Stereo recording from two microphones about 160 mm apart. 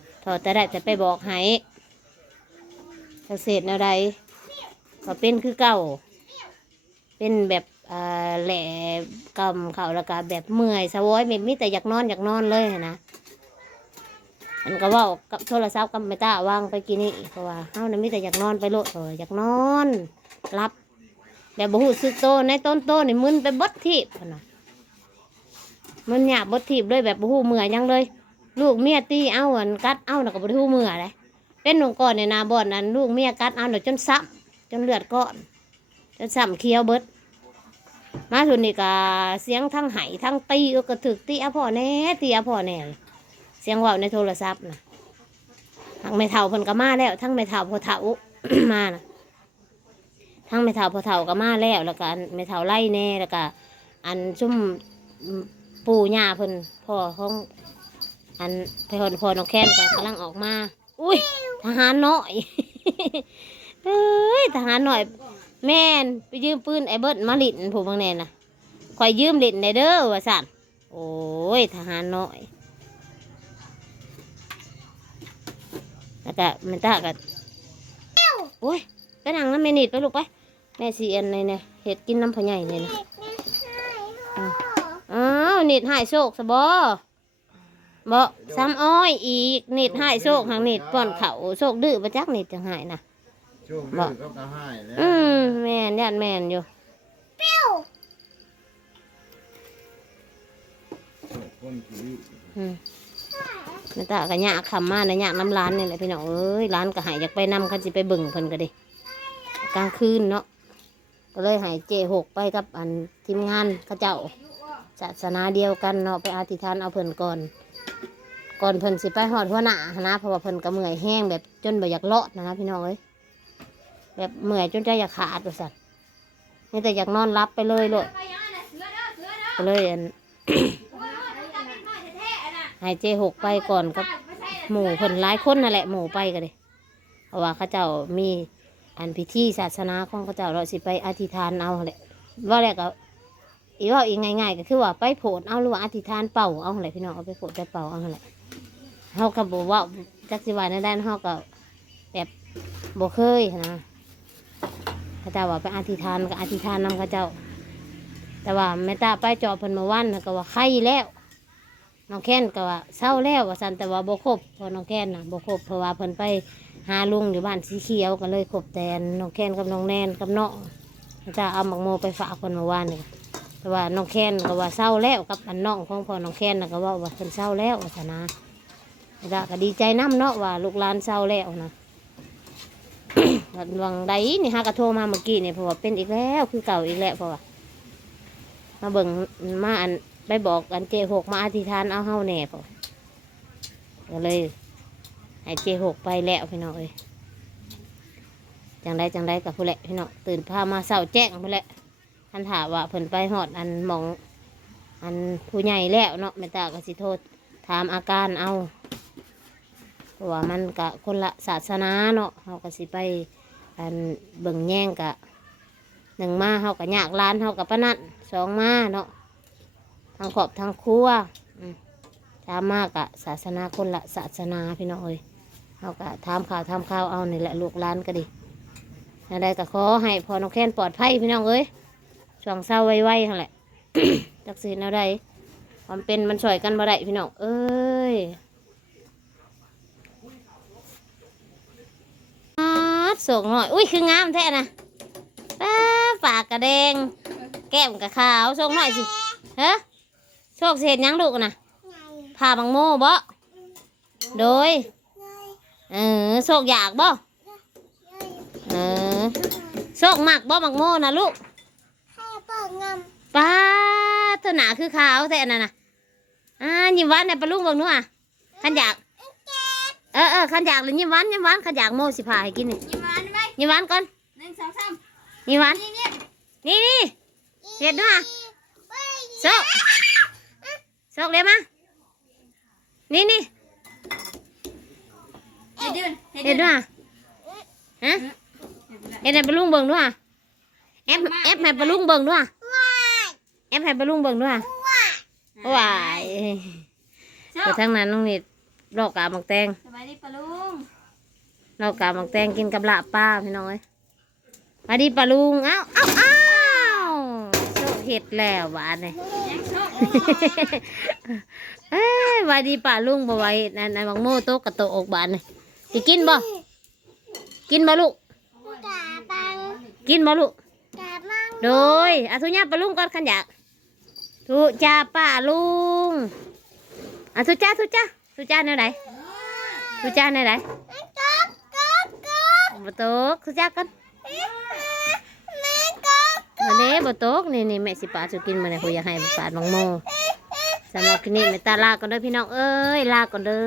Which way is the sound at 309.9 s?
15° right (ahead or behind).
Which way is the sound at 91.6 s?
20° right (ahead or behind).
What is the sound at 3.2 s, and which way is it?
Speech, centre (ahead or behind).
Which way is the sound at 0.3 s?
10° right (ahead or behind).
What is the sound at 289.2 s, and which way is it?
A woman's voice, 5° right (ahead or behind).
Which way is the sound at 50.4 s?
5° right (ahead or behind).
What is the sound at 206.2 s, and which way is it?
Speech, 15° right (ahead or behind).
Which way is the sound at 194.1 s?
10° right (ahead or behind).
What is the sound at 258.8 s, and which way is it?
Typewriter, 5° right (ahead or behind).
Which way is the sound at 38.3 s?
10° right (ahead or behind).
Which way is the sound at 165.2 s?
5° left (ahead or behind).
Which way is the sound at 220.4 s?
15° right (ahead or behind).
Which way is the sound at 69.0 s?
10° right (ahead or behind).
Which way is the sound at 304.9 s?
5° right (ahead or behind).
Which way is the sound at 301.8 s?
5° right (ahead or behind).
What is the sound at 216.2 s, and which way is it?
Speech, 15° right (ahead or behind).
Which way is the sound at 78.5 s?
5° right (ahead or behind).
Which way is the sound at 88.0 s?
10° right (ahead or behind).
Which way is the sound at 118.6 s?
20° right (ahead or behind).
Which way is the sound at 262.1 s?
5° left (ahead or behind).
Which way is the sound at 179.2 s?
15° right (ahead or behind).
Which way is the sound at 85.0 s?
5° right (ahead or behind).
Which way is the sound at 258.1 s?
5° left (ahead or behind).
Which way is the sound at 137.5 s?
10° right (ahead or behind).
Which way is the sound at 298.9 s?
5° right (ahead or behind).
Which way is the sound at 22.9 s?
5° right (ahead or behind).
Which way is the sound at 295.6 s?
10° right (ahead or behind).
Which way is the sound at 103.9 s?
10° right (ahead or behind).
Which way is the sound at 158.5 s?
10° right (ahead or behind).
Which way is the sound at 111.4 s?
20° right (ahead or behind).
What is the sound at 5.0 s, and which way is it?
A woman's voice, 10° right (ahead or behind).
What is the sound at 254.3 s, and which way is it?
A woman's voice, 5° right (ahead or behind).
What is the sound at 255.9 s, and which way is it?
A woman's voice, 5° right (ahead or behind).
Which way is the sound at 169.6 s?
Centre (ahead or behind).